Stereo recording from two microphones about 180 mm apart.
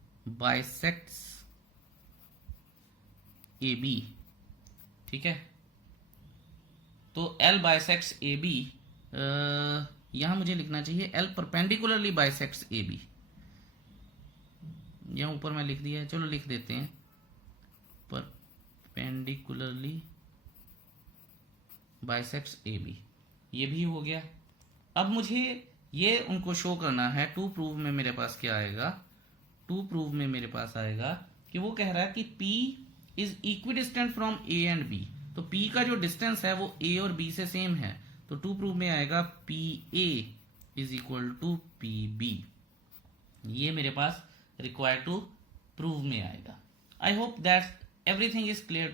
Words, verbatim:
Bisects A B, ठीक है। तो L बाइसेक्ट्स ए बी, यहां मुझे लिखना चाहिए L perpendicularly bisects A B, यहां ऊपर मैं लिख दिया है, चलो लिख देते हैं परपेंडिकुलरली बाइसेक्ट्स ए बी, ये भी हो गया। अब मुझे ये उनको शो करना है। टू प्रूव में मेरे पास क्या आएगा, टू प्रूव में मेरे पास आएगा कि वो कह रहा है कि P is equidistant from A and B, तो P का जो डिस्टेंस है वो A और B से सेम है, तो टू प्रूव में आएगा P A is equal to P B, ये मेरे पास रिक्वायर्ड टू प्रूव में आएगा। I hope that everything is clear.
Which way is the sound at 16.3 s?
15° right (ahead or behind).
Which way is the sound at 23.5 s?
25° right (ahead or behind).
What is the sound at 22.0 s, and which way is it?
Speech, 15° right (ahead or behind).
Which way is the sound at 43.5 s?
20° right (ahead or behind).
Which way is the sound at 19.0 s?
15° right (ahead or behind).